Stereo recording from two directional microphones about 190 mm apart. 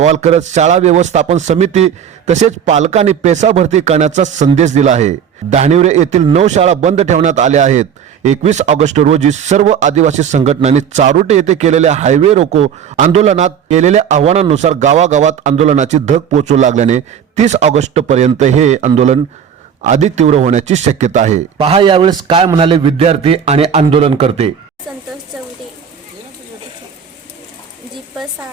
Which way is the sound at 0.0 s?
35° right (ahead or behind).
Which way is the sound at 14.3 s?
35° right (ahead or behind).